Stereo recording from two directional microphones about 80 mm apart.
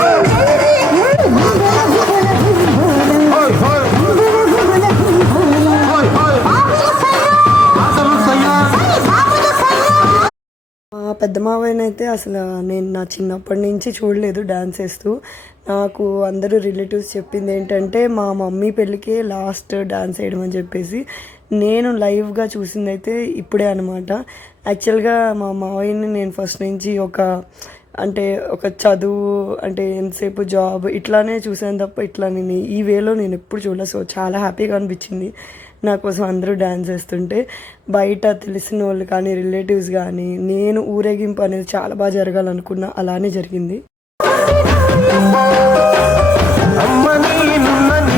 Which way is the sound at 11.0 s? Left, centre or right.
Left.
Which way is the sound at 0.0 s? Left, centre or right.
Right.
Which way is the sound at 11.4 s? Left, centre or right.
Left.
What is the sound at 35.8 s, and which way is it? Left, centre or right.
Speech, left.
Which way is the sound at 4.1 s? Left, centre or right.
Centre.